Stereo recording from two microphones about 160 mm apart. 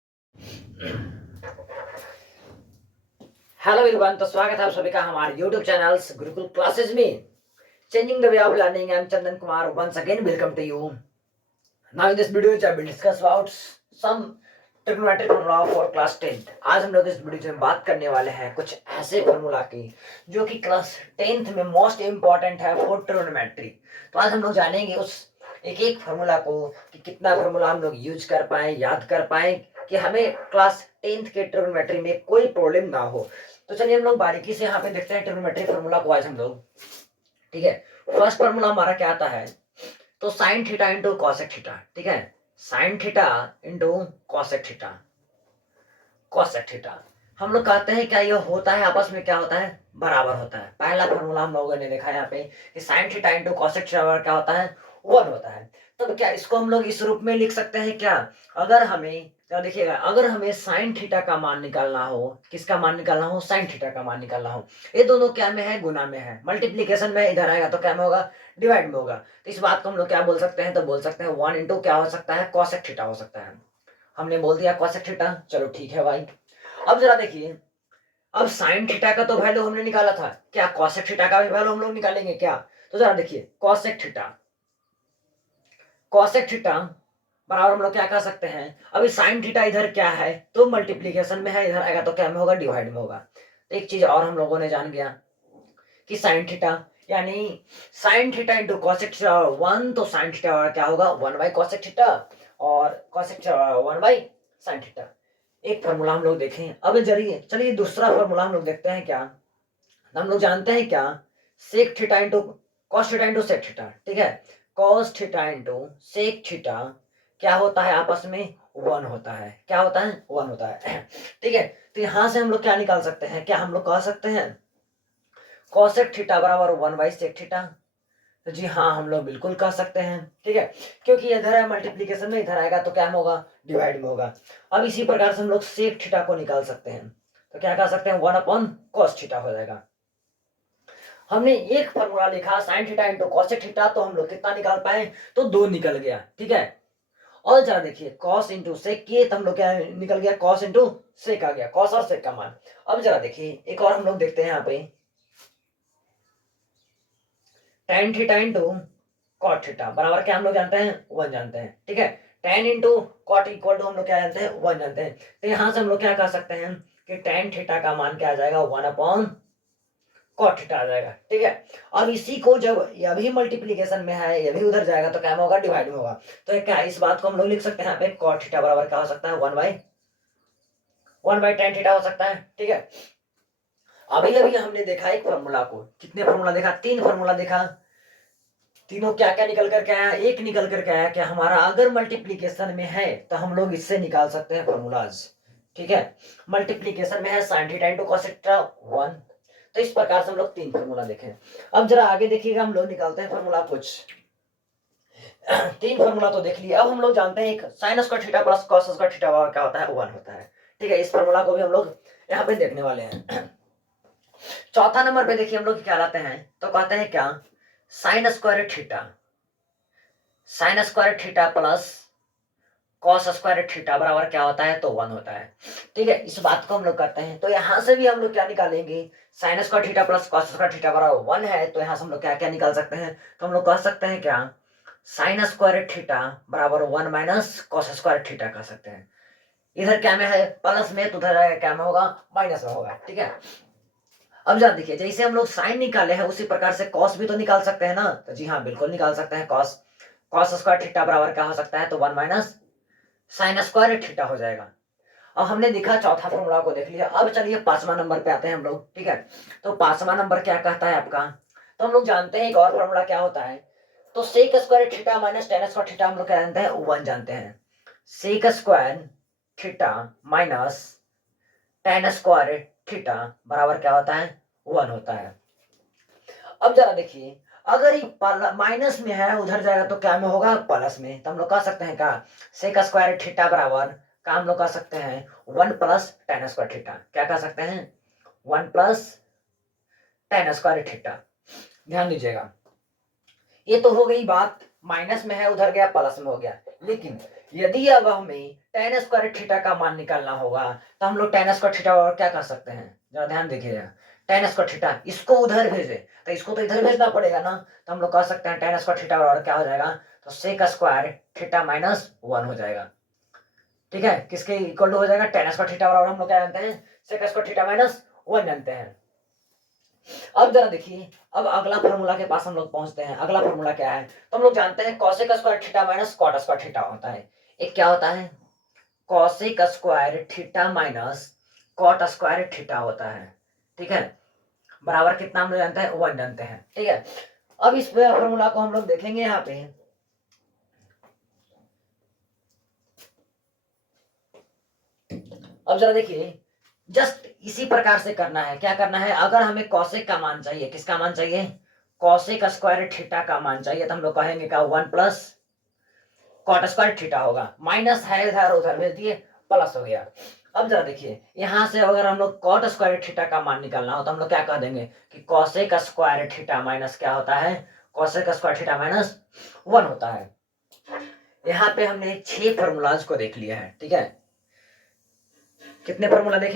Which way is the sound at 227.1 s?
25° right (ahead or behind).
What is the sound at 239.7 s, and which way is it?
Speech, 10° right (ahead or behind).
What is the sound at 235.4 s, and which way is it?
Speech, 10° right (ahead or behind).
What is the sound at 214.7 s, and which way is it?
Speech, 20° right (ahead or behind).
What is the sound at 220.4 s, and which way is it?
Speech, 10° right (ahead or behind).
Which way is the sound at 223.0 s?
10° right (ahead or behind).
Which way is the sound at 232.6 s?
15° right (ahead or behind).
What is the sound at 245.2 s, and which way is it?
Speech, 15° right (ahead or behind).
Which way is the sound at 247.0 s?
15° right (ahead or behind).